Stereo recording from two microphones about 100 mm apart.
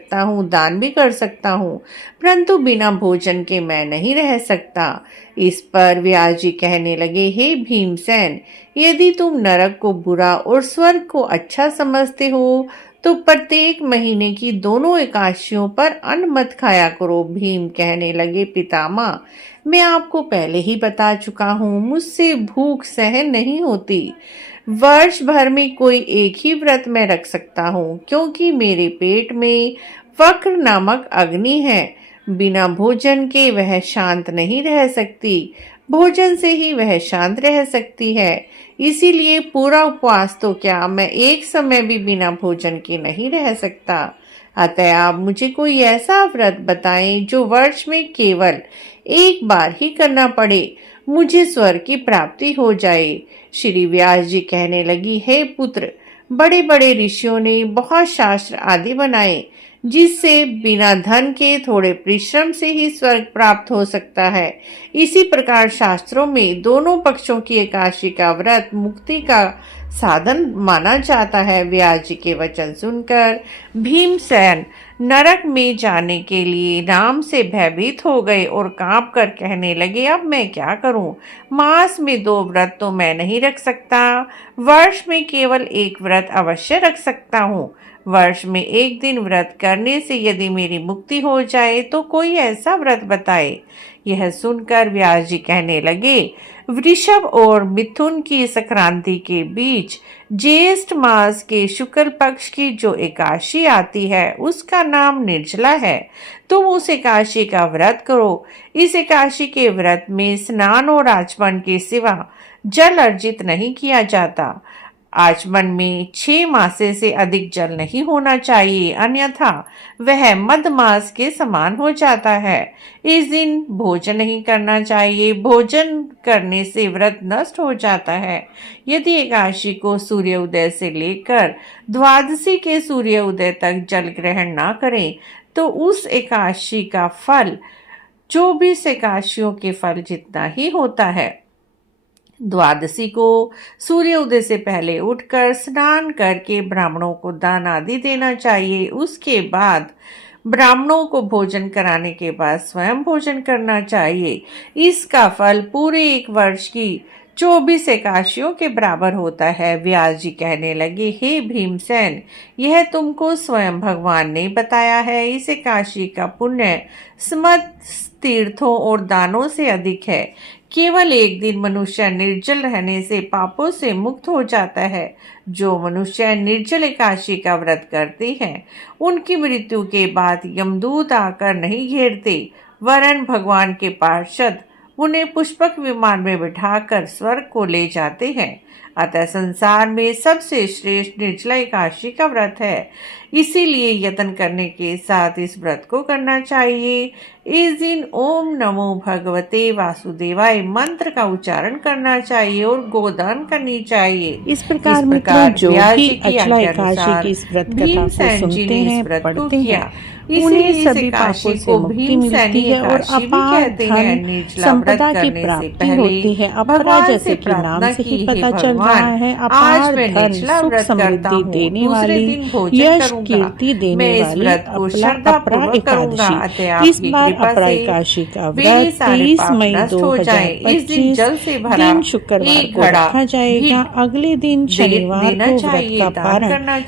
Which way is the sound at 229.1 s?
70° right (ahead or behind).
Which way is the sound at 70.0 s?
40° right (ahead or behind).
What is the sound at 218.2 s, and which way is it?
A woman's voice, 55° right (ahead or behind).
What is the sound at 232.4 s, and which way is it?
A woman's voice, 40° right (ahead or behind).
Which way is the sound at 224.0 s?
45° right (ahead or behind).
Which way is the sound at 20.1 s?
40° right (ahead or behind).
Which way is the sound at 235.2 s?
50° right (ahead or behind).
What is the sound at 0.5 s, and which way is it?
A woman's voice, 30° right (ahead or behind).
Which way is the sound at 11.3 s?
20° right (ahead or behind).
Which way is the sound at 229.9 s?
40° right (ahead or behind).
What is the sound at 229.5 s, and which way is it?
A woman's voice, 55° right (ahead or behind).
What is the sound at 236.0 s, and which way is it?
A woman's voice, 85° right.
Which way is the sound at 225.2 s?
70° right (ahead or behind).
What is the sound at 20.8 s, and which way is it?
A woman's voice, 25° right (ahead or behind).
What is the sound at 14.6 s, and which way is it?
Speech, 20° right (ahead or behind).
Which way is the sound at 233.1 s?
80° right.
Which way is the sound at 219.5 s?
40° right (ahead or behind).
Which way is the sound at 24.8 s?
25° right (ahead or behind).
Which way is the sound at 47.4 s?
25° right (ahead or behind).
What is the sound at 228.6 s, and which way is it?
A woman's voice, 45° right (ahead or behind).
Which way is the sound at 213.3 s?
50° right (ahead or behind).